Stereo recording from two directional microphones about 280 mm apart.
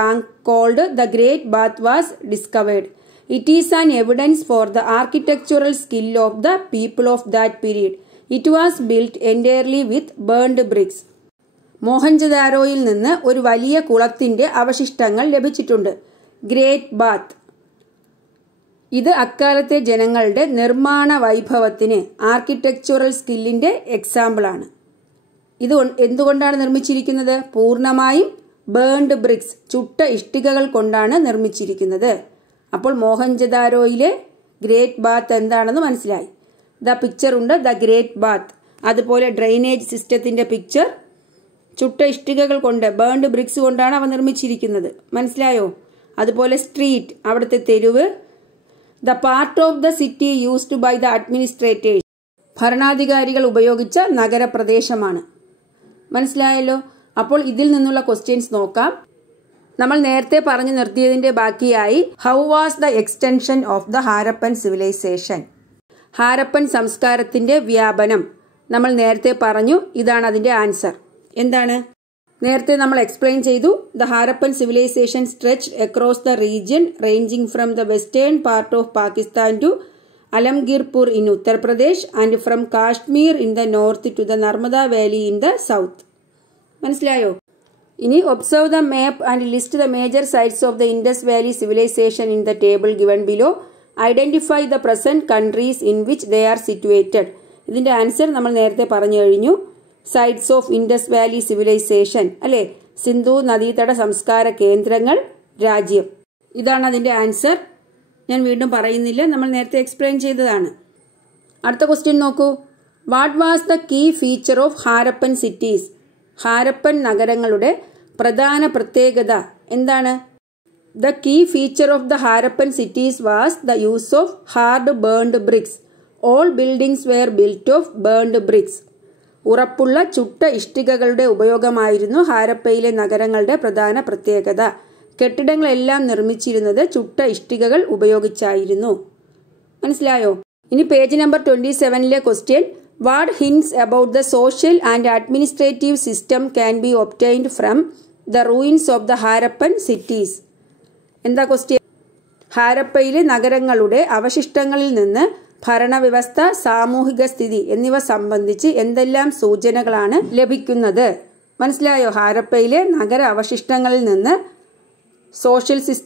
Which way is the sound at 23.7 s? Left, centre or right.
Centre.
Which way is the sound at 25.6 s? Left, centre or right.
Centre.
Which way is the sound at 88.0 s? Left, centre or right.
Centre.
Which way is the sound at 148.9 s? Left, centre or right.
Centre.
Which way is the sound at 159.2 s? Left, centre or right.
Centre.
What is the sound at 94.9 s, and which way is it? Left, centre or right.
A woman's voice, centre.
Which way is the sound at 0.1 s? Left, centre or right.
Centre.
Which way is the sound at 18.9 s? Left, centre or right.
Centre.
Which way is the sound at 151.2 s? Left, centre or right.
Centre.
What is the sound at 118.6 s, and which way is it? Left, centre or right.
A woman's voice, centre.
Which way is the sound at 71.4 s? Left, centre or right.
Right.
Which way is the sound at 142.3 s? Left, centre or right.
Centre.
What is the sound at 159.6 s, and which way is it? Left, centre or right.
A woman's voice, centre.